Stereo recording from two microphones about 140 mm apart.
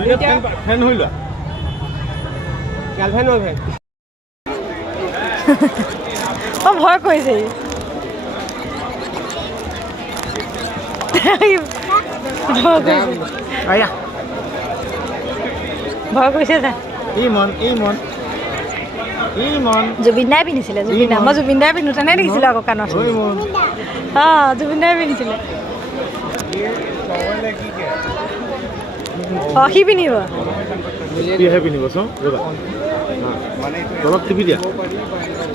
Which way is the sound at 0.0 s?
65° right (ahead or behind).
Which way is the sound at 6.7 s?
5° left (ahead or behind).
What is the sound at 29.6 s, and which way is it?
Speech, 10° left (ahead or behind).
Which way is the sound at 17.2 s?
25° left (ahead or behind).